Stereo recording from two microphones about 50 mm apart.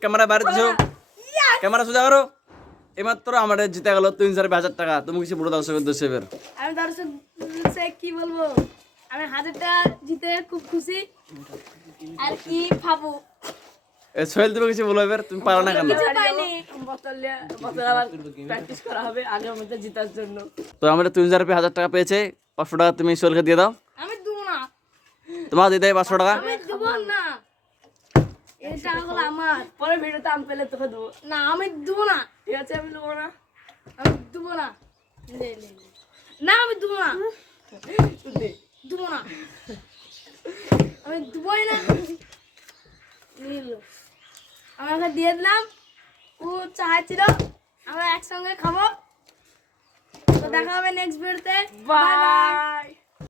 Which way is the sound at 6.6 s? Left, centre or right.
Left.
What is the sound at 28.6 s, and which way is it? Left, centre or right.
A woman's voice, left.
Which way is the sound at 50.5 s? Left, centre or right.
Left.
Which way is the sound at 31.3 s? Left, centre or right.
Left.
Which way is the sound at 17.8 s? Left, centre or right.
Left.